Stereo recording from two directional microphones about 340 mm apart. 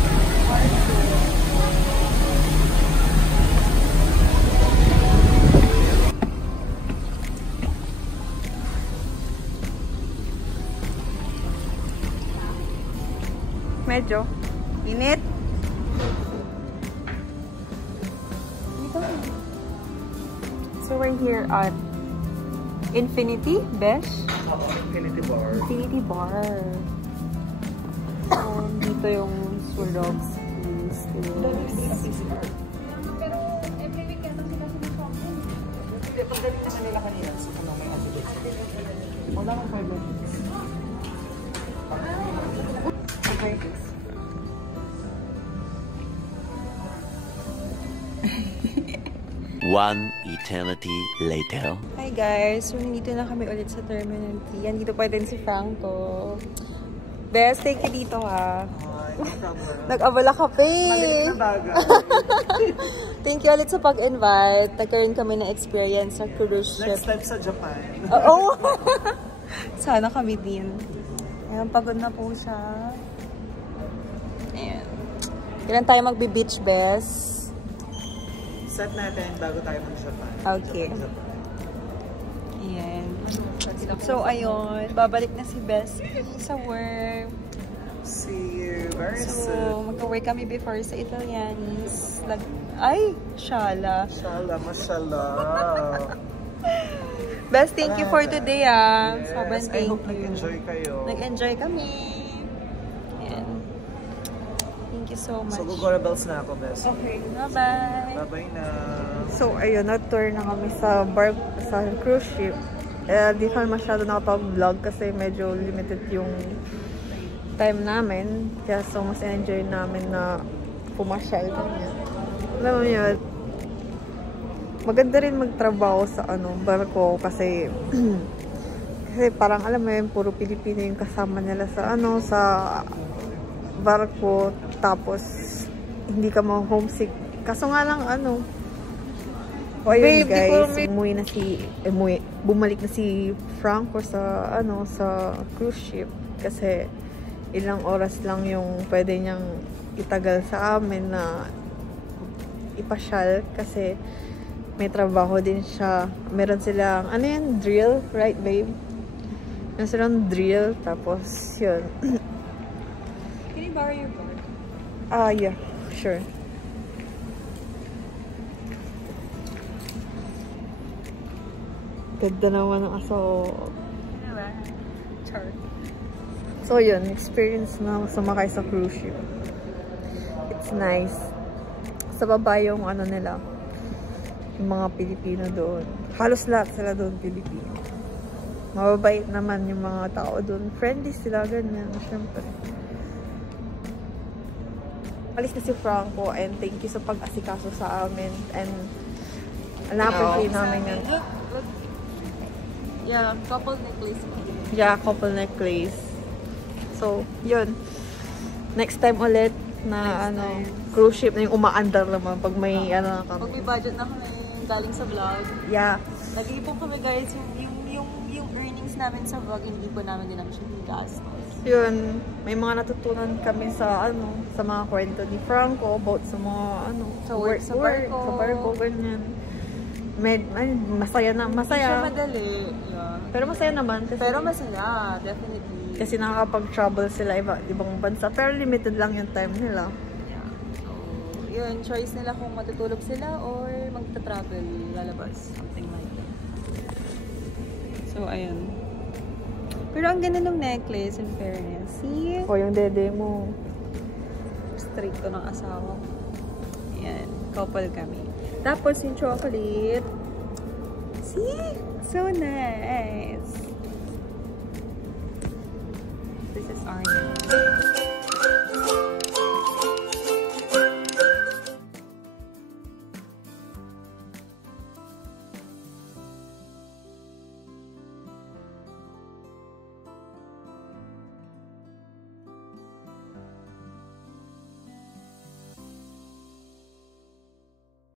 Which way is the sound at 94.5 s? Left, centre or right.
Centre.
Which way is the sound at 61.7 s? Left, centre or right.
Centre.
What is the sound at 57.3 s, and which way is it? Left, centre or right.
A woman's voice, centre.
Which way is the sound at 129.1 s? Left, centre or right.
Centre.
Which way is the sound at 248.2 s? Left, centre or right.
Centre.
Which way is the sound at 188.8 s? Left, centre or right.
Centre.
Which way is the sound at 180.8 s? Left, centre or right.
Centre.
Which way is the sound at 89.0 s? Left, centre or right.
Centre.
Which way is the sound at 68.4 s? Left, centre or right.
Centre.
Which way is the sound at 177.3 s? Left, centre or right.
Centre.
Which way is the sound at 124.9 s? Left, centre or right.
Centre.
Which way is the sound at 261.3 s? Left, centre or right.
Centre.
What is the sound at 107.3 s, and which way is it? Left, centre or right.
A woman's voice, centre.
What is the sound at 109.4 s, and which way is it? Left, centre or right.
A woman's voice, centre.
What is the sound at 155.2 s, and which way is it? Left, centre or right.
Speech, centre.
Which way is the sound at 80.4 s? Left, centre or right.
Centre.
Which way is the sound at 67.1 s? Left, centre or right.
Centre.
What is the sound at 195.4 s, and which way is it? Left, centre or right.
Speech, centre.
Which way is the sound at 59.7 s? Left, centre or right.
Centre.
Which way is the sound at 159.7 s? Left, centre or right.
Centre.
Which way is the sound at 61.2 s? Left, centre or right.
Centre.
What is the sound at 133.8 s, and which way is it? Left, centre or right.
A woman's voice, centre.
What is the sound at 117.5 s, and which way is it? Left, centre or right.
A woman's voice, centre.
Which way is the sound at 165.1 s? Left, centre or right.
Centre.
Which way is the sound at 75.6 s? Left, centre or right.
Centre.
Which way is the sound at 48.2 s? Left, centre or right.
Right.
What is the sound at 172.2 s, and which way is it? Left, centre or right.
Speech, centre.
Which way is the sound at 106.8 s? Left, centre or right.
Left.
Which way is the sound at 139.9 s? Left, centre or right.
Centre.